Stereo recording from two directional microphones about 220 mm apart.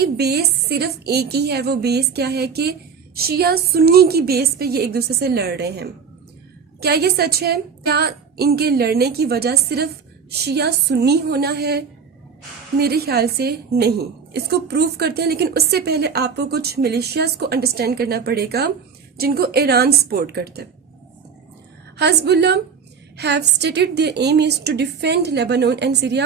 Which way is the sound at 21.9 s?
50° right (ahead or behind).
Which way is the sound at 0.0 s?
45° right (ahead or behind).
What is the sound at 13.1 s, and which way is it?
Speech, 45° right (ahead or behind).